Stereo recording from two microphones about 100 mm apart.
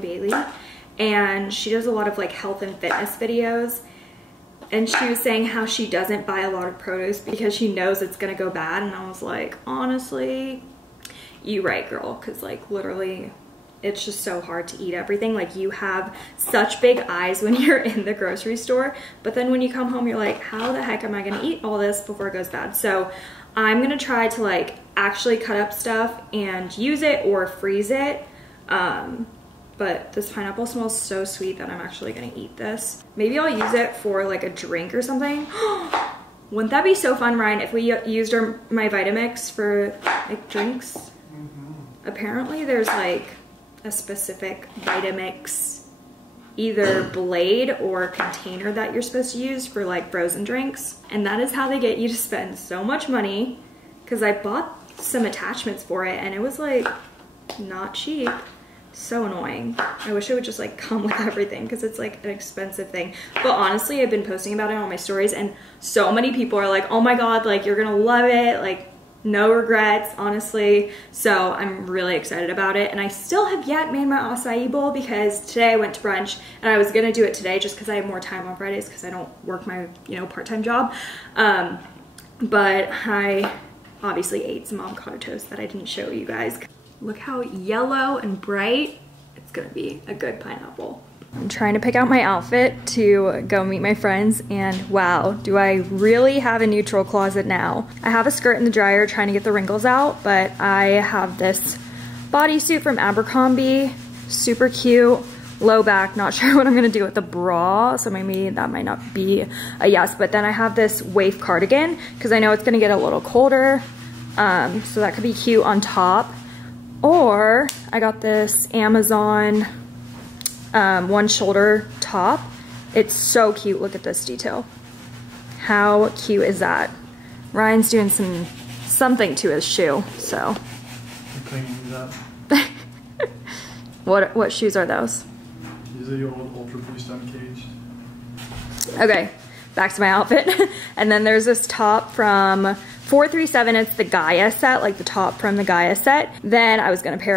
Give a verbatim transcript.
Bailey, and she does a lot of like health and fitness videos, and she was saying how she doesn't buy a lot of produce because she knows it's gonna go bad, and I was like, honestly, you right, girl, because like literally it's just so hard to eat everything. Like, you have such big eyes when you're in the grocery store, but then when you come home you're like, how the heck am I gonna eat all this before it goes bad? So I'm gonna try to like actually cut up stuff and use it or freeze it. Um, but this pineapple smells so sweet that I'm actually gonna eat this. Maybe I'll use it for like a drink or something. Wouldn't that be so fun, Ryan, if we used our, my Vitamix for like drinks? Mm-hmm. Apparently there's like a specific Vitamix either blade or container that you're supposed to use for like frozen drinks. And that is how they get you to spend so much money, because I bought some attachments for it and it was like not cheap. So annoying. I wish it would just like come with everything, because it's like an expensive thing. But honestly, I've been posting about it on my stories and so many people are like, oh my god, like you're gonna love it, like no regrets, honestly. So I'm really excited about it, and I still have yet made my acai bowl because today I went to brunch and I was gonna do it today just because I have more time on Fridays because I don't work my, you know, part-time job. Um, but I obviously ate some avocado toast that I didn't show you guys. Look how yellow and bright. It's gonna be a good pineapple. I'm trying to pick out my outfit to go meet my friends, and wow, do I really have a neutral closet now. I have a skirt in the dryer trying to get the wrinkles out, but I have this bodysuit from Abercrombie, super cute, low back, not sure what I'm gonna do with the bra, so maybe that might not be a yes. But then I have this waif cardigan, because I know it's gonna get a little colder, um, so that could be cute on top. Or I got this Amazon um, one shoulder top. It's so cute. Look at this detail. How cute is that? Ryan's doing some something to his shoe, so. I'm cleaning it up. What what shoes are those? These are the old Ultra Boost Uncaged. Okay, back to my outfit. And then there's this top from four three seven. It's the Gaia set, like the top from the Gaia set. Then I was gonna pair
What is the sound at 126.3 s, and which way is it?
A woman's voice, 10° left (ahead or behind).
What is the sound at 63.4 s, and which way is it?
A woman's voice, centre (ahead or behind).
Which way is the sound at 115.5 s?
20° left (ahead or behind).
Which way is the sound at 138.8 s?
5° left (ahead or behind).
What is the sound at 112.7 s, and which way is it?
A woman's voice, 20° left (ahead or behind).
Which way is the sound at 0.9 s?
Centre (ahead or behind).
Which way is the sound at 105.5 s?
15° left (ahead or behind).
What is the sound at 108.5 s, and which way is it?
A woman's voice, 25° left (ahead or behind).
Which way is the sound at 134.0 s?
5° right (ahead or behind).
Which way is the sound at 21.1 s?
Centre (ahead or behind).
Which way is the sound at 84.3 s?
5° left (ahead or behind).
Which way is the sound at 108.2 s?
35° left (ahead or behind).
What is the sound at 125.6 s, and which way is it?
A woman's voice, 10° left (ahead or behind).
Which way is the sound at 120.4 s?
15° left (ahead or behind).